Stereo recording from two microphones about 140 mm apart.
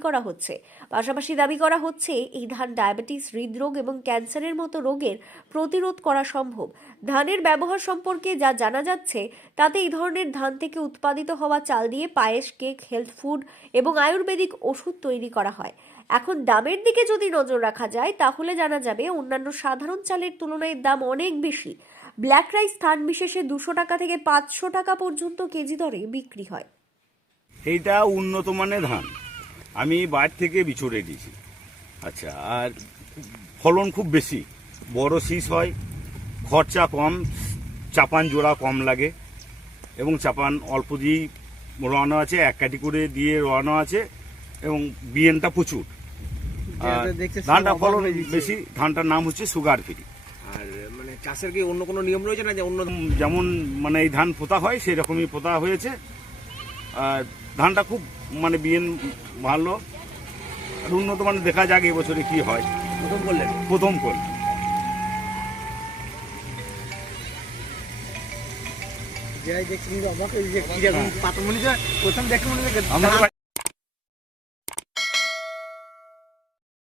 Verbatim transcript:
করা হচ্ছে। পাশাপাশি দাবি করা হচ্ছে এই ধান ডায়াবেটিস, হৃদরোগ এবং ক্যান্সারের মতো রোগের প্রতিরোধ করা সম্ভব। ধানের ব্যবহার সম্পর্কে যা জানা যাচ্ছে তাতে এই ধরনের ধান থেকে উৎপাদিত হওয়া চাল দিয়ে পায়েস, কেক, হেলথ ফুড এবং আয়ুর্বেদিক ওষুধ তৈরি করা হয়। এখন দামের দিকে যদি নজর রাখা যায় তাহলে জানা যাবে অন্যান্য সাধারণ চালের তুলনায় দাম অনেক বেশি। ব্ল্যাক রাইস স্থান বিশেষে দুশো টাকা থেকে পাঁচশো টাকা পর্যন্ত কেজি দরে বিক্রি হয়। এইটা উন্নত মানের ধান, আমি বাইরে থেকে বিছড়ে দিয়েছি। আচ্ছা, আর ফলন খুব বেশি, বড় শীষ হয়, খরচা কম, চাপান জোড়া কম লাগে এবং চাপান অল্প দিয়েই রোয়ানো আছে, এক কাটি করে দিয়ে রোয়ানো আছে এবং বিএনটা প্রচুর। ধানটা ফলন বেশি, ধানটার নাম হচ্ছে সুগার ফ্রি। আর মানে চাষের কি অন্য কোনো নিয়ম রয়েছে না যে অন্য যেমন মানে এই ধান পোতা হয় সেই রকমই পোতা হয়েছে। আর ধানটা খুব মানে বিএন ভালো, আর উন্নত মানে দেখা যাক এবছরে কি হয়। প্রথম করলেন? প্রথম করলেন। প্রথম দেখে মনে হয়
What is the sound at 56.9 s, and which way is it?
Speech, 10° right (ahead or behind).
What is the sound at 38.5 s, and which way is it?
A man's voice, centre (ahead or behind).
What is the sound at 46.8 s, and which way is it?
A man's voice, centre (ahead or behind).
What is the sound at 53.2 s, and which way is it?
A man's voice, 5° right (ahead or behind).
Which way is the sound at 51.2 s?
65° left (ahead or behind).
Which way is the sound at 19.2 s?
10° right (ahead or behind).